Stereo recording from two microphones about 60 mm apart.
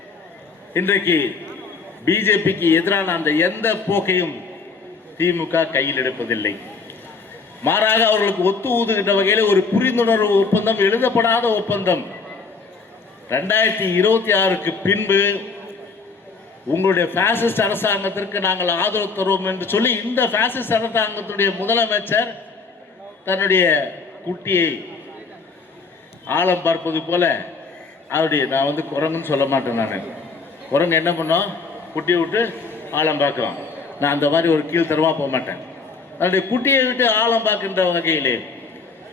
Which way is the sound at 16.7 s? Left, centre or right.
Left.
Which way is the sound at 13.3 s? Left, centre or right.
Left.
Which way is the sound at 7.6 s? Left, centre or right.
Left.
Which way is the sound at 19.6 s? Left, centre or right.
Left.